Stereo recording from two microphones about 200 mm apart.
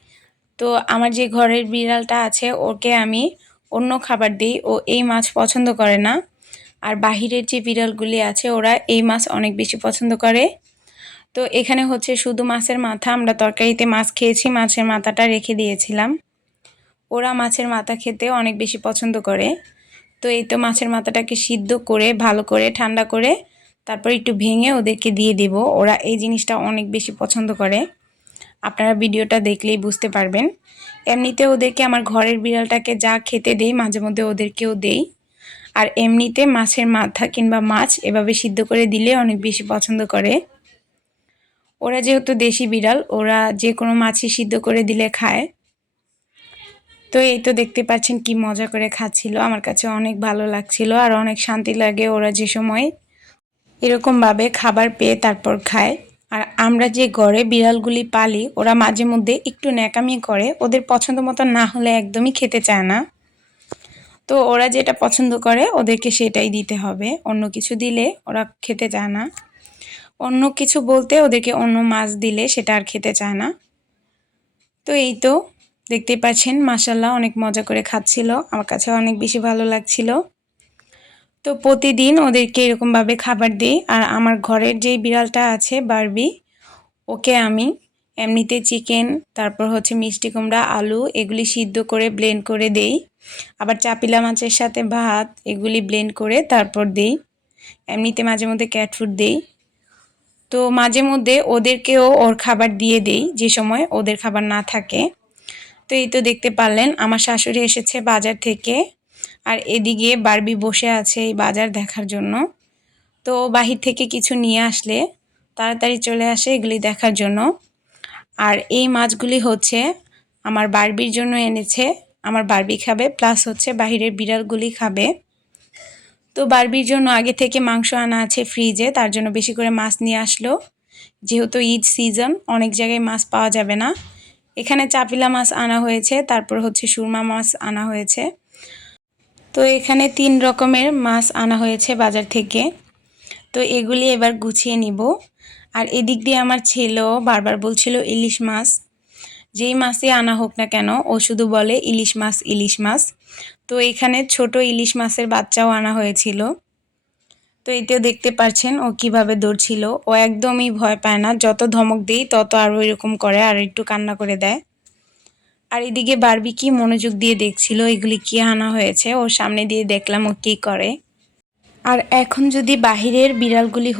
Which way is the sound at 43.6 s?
Centre (ahead or behind).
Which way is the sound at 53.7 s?
15° left (ahead or behind).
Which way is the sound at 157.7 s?
10° left (ahead or behind).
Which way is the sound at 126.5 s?
Centre (ahead or behind).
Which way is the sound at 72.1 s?
25° right (ahead or behind).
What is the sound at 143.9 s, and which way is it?
A woman's voice, 5° left (ahead or behind).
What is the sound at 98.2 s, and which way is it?
Speech, 5° left (ahead or behind).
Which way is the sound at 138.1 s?
5° left (ahead or behind).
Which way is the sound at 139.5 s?
10° left (ahead or behind).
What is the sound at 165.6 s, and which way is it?
Speech, centre (ahead or behind).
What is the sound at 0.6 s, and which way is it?
A woman's voice, centre (ahead or behind).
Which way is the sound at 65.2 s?
Centre (ahead or behind).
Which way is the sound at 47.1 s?
10° left (ahead or behind).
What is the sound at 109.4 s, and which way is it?
A woman's voice, 5° left (ahead or behind).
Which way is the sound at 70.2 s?
5° right (ahead or behind).